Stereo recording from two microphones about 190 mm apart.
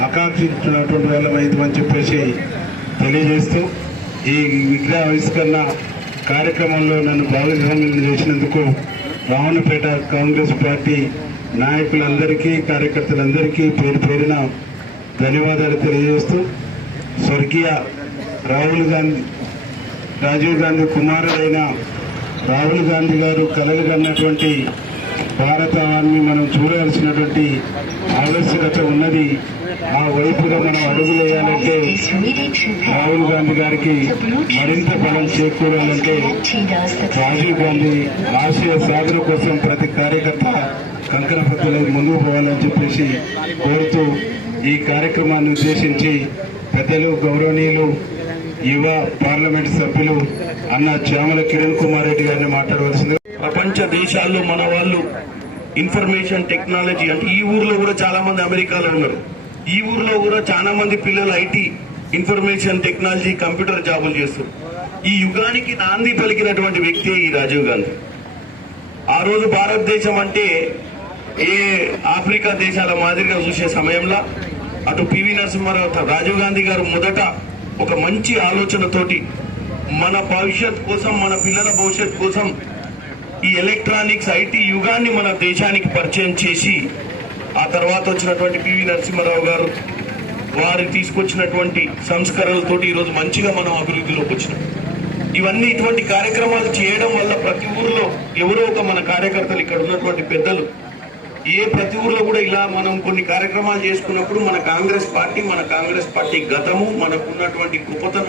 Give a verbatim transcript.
ఆకాంక్షించినటువంటి వాళ్ళమైందని చెప్పేసి తెలియజేస్తూ ఈ విగ్రహ ఆవిష్కరణ కార్యక్రమంలో నన్ను భాగస్వామ్యం చేసినందుకు రావణపేట కాంగ్రెస్ పార్టీ నాయకులందరికీ కార్యకర్తలందరికీ పేరు పేరున ధన్యవాదాలు తెలియజేస్తూ స్వర్గీయ రాహుల్ గాంధీ రాజీవ్ గాంధీ కుమారుడైన రాహుల్ గాంధీ గారు కలలు కన్నటువంటి భారతాన్ని మనం చూడాల్సినటువంటి ఆవశ్యకత ఉన్నది. ఆ వైపుగా మనం అడుగులు వేయాలంటే రాహుల్ గాంధీ గారికి మరింత బలం చేకూరాలంటే రాజీవ్ గాంధీ ఆశయ సాధన కోసం ప్రతి కార్యకర్త కంకణబద్ధులై ముందుకు పోవాలని చెప్పేసి కోరుతూ ఈ కార్యక్రమాన్ని ఉద్దేశించి పెద్దలు గౌరవనీయులు యువ పార్లమెంట్ సభ్యులు అన్న చామల కిరణ్ కుమార్ రెడ్డి గారిని మాట్లాడవలసింది. ప్రపంచ దేశాల్లో మన వాళ్ళు ఇన్ఫర్మేషన్ టెక్నాలజీ అంటే ఈ ఊర్లో కూడా చాలా మంది అమెరికాలో ఉన్నారు. ఈ ఊర్లో కూడా చాలా మంది పిల్లలు ఐటీ ఇన్ఫర్మేషన్ టెక్నాలజీ కంప్యూటర్ జాబులు చేస్తారు. ఈ యుగానికి నాంది పలికినటువంటి వ్యక్తి ఈ రాజీవ్ గాంధీ. ఆ రోజు భారతదేశం అంటే ఏ ఆఫ్రికా దేశాల మాదిరిగా చూసే సమయంలో అటు పివి నరసింహారావు రాజీవ్ గాంధీ గారు మొదట ఒక మంచి ఆలోచనతోటి మన భవిష్యత్ కోసం మన పిల్లల భవిష్యత్ కోసం ఈ ఎలక్ట్రానిక్స్ ఐటీ యుగాన్ని మన దేశానికి పరిచయం చేసి ఆ తర్వాత వచ్చినటువంటి పివి నరసింహారావు గారు వారు తీసుకొచ్చినటువంటి సంస్కరణలతోటి ఈరోజు మంచిగా మనం అభివృద్ధిలోకి వచ్చినాం. ఇవన్నీ ఇటువంటి కార్యక్రమాలు చేయడం వల్ల ప్రతి ఊర్లో ఎవరో ఒక మన కార్యకర్తలు ఇక్కడ ఉన్నటువంటి పెద్దలు ఏ ప్రతి ఊర్లో కూడా ఇలా మనం కొన్ని కార్యక్రమాలు చేసుకున్నప్పుడు మన కాంగ్రెస్ పార్టీ మన కాంగ్రెస్ పార్టీ గతము మనకున్నటువంటి గొప్పతనం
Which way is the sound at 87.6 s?
45° right (ahead or behind).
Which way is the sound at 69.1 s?
45° right (ahead or behind).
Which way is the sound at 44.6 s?
35° right (ahead or behind).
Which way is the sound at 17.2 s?
40° right (ahead or behind).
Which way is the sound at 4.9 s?
45° right (ahead or behind).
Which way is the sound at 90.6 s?
45° right (ahead or behind).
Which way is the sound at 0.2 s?
40° right (ahead or behind).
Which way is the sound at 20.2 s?
45° right (ahead or behind).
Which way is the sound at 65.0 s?
45° right (ahead or behind).